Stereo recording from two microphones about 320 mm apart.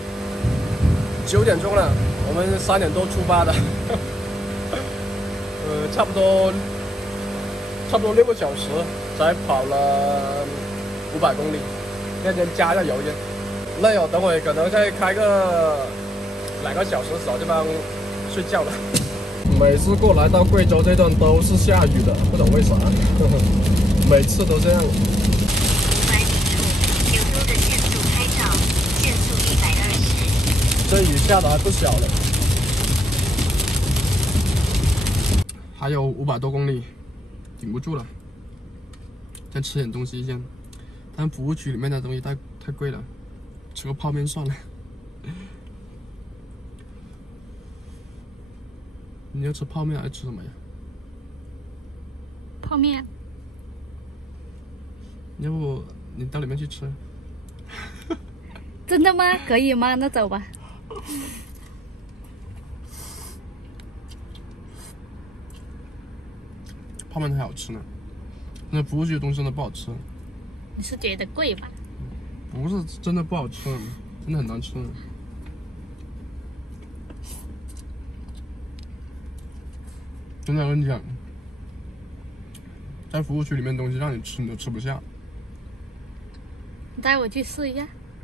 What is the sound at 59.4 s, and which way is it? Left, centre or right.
Speech, right.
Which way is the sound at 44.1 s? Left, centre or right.
Centre.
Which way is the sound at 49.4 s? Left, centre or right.
Centre.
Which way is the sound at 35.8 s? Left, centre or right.
Centre.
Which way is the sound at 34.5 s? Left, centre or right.
Centre.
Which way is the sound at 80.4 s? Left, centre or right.
Centre.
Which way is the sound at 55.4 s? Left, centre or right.
Centre.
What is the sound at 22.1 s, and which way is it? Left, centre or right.
Vehicle, centre.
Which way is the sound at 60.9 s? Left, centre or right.
Centre.